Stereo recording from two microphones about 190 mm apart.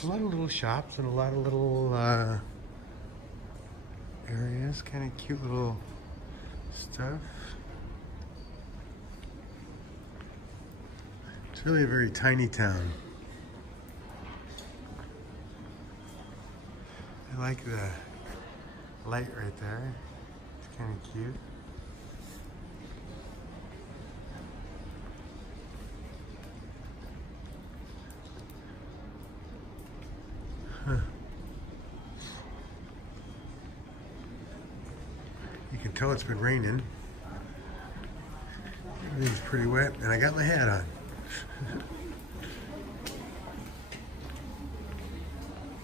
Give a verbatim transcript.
A lot of little shops and a lot of little uh, areas, kind of cute little stuff. It's really a very tiny town. I like the light right there. It's kind of cute. Huh. You can tell it's been raining. Everything's pretty wet, and I got my hat on.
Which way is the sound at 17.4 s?
5° left (ahead or behind).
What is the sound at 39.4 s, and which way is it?
Speech, 15° left (ahead or behind).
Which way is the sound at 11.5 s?
25° left (ahead or behind).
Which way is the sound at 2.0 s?
10° left (ahead or behind).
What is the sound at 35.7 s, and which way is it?
Speech, 10° left (ahead or behind).